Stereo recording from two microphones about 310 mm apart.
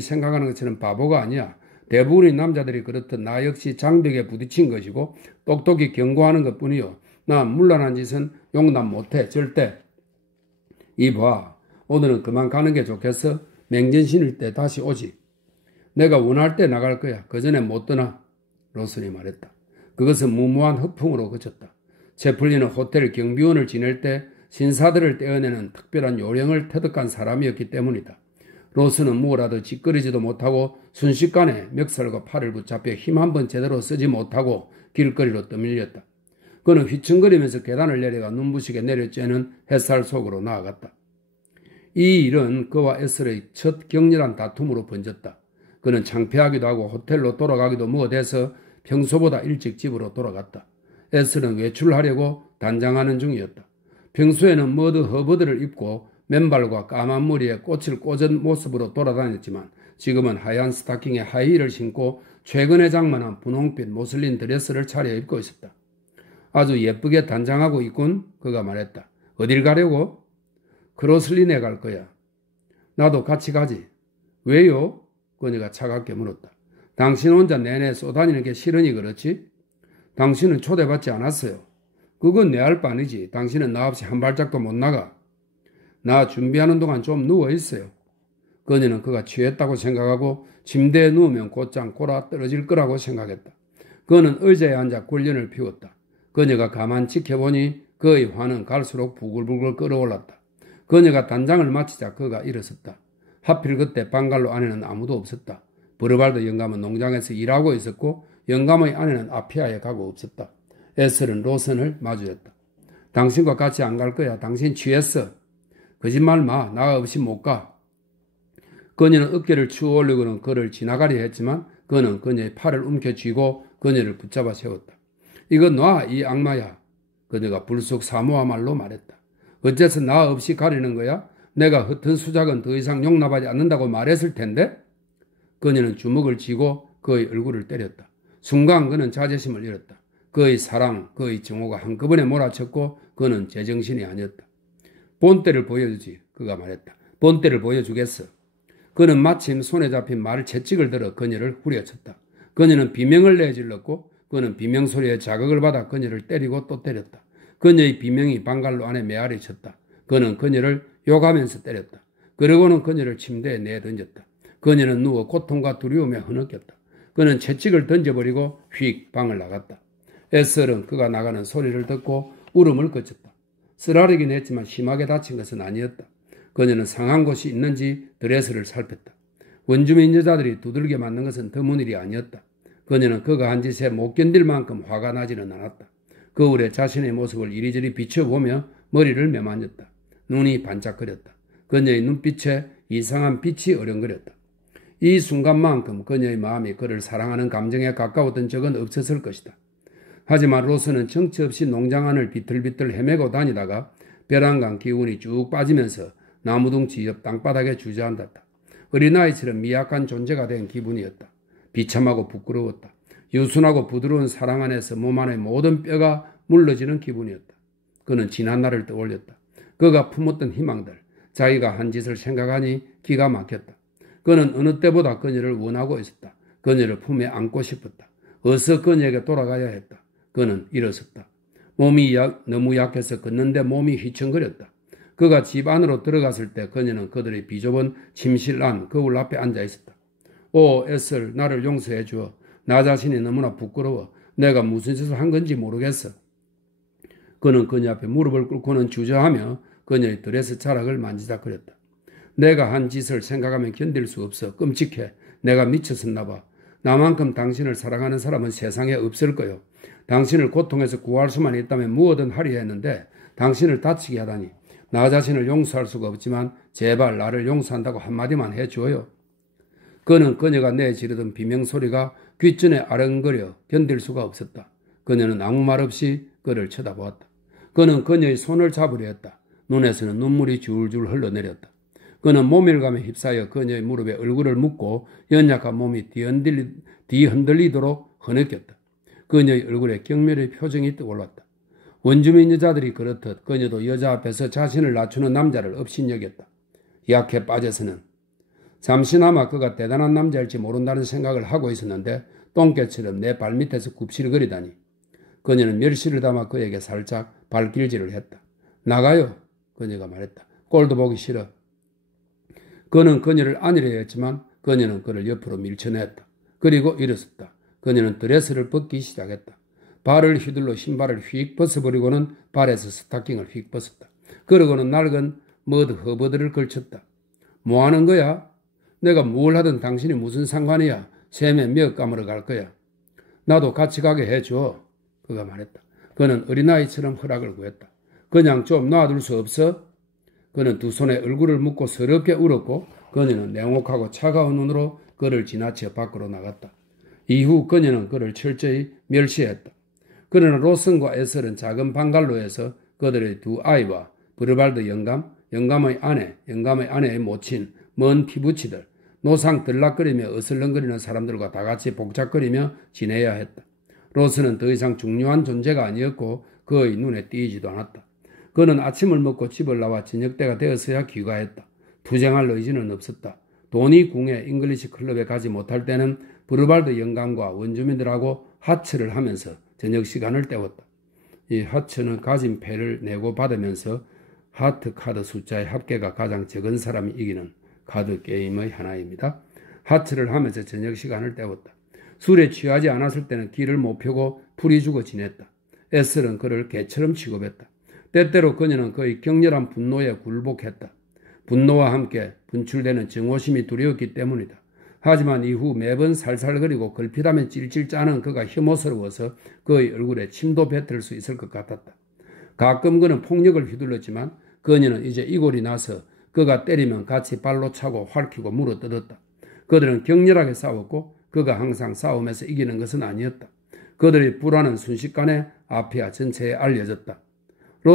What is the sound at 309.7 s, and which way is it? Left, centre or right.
Speech, left.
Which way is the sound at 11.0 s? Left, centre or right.
Left.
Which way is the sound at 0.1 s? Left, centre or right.
Left.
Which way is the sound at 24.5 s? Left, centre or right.
Left.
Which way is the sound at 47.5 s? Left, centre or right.
Left.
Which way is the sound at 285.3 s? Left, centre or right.
Left.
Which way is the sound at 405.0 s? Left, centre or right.
Left.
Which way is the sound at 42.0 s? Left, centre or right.
Left.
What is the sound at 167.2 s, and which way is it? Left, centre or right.
A man's voice, left.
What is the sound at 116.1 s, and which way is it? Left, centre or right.
Speech, left.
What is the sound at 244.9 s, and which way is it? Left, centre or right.
Speech, left.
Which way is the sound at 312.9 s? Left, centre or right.
Left.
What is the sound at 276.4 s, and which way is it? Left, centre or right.
Speech, left.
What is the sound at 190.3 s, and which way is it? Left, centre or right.
Speech, left.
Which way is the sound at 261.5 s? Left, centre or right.
Left.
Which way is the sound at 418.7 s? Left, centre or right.
Left.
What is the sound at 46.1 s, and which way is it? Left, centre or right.
Speech, left.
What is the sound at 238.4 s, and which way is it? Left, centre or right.
Speech, left.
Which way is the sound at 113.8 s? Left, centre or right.
Left.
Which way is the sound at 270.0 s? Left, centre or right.
Left.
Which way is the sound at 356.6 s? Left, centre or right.
Left.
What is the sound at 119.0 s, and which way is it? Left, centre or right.
Speech, left.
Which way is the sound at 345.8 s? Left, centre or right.
Left.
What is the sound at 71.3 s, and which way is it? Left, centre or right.
Speech, left.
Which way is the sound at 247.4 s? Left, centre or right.
Left.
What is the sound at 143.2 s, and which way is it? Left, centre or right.
Speech, left.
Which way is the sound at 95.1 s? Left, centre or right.
Left.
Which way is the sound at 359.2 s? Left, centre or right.
Left.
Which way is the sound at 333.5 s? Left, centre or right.
Left.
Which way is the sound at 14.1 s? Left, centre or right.
Left.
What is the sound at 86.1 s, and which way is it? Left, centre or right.
Speech, left.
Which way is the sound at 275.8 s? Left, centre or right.
Centre.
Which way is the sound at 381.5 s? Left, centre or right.
Left.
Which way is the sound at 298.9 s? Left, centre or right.
Left.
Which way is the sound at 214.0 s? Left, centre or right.
Left.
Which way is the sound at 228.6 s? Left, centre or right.
Left.